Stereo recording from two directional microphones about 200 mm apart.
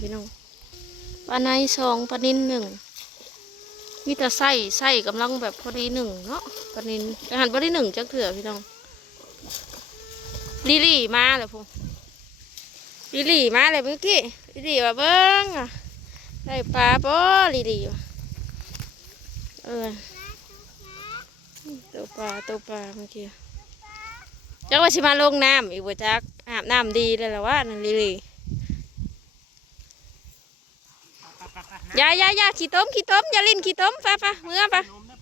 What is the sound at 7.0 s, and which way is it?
Speech, 25° left (ahead or behind).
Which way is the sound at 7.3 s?
Centre (ahead or behind).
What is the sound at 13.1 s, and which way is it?
Speech, 5° right (ahead or behind).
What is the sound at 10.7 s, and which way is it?
Speech, centre (ahead or behind).